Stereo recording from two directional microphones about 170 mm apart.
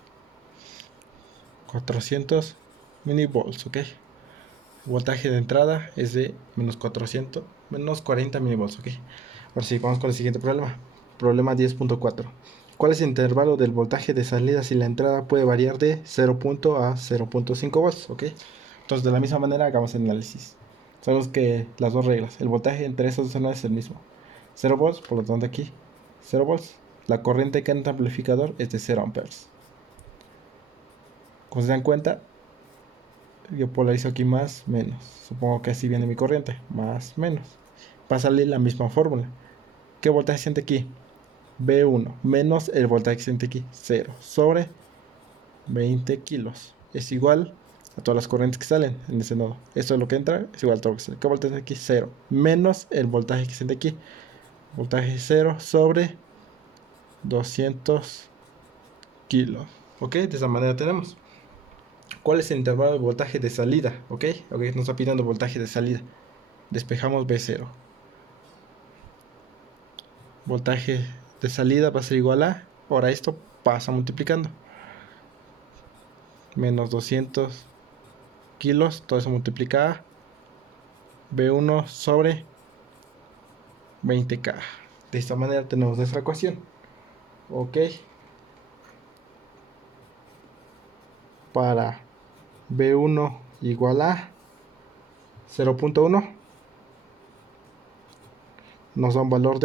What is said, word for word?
cuatrocientos milivolts, ok. El voltaje de entrada es de menos cuatrocientos, menos cuarenta milivolts, ok. Ahora sí, vamos con el siguiente problema. Problema diez punto cuatro. ¿Cuál es el intervalo del voltaje de salida si la entrada puede variar de cero a cero punto cinco volts? ¿Ok? Entonces, de la misma manera, hagamos el análisis. Sabemos que las dos reglas, el voltaje entre esas dos zonas es el mismo. cero volts, por lo tanto aquí, cero volts. La corriente que entra al amplificador es de cero amperes. Como se dan cuenta, yo polarizo aquí más, menos. Supongo que así viene mi corriente, más, menos. Va a salir la misma fórmula. ¿Qué voltaje siente aquí? B uno menos el voltaje que siente aquí, cero, sobre veinte kilos. Es igual a todas las corrientes que salen en ese nodo. Esto es lo que entra, es igual a todo lo que sale. ¿Qué voltaje aquí? cero, menos el voltaje que siente aquí. Voltaje cero sobre doscientos kilos. Ok, de esa manera tenemos. ¿Cuál es el intervalo de voltaje de salida? Ok, ok, nos está pidiendo voltaje de salida. Despejamos B cero. Voltaje de salida va a ser igual a, ahora esto pasa multiplicando, menos doscientos kilos, todo eso multiplica a B uno sobre veinte K. De esta manera tenemos nuestra ecuación. Ok, para B uno igual a cero punto uno nos da un valor de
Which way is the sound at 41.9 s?
35° right (ahead or behind).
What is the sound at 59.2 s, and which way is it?
Speech, 55° right (ahead or behind).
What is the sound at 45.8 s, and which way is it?
Speech, 50° right (ahead or behind).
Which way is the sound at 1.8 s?
55° right (ahead or behind).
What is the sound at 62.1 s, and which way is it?
Speech, 40° right (ahead or behind).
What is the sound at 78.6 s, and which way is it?
Speech, 65° right (ahead or behind).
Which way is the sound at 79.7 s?
75° right (ahead or behind).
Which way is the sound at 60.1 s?
55° right (ahead or behind).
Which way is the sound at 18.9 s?
50° right (ahead or behind).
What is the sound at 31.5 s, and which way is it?
Speech, 45° right (ahead or behind).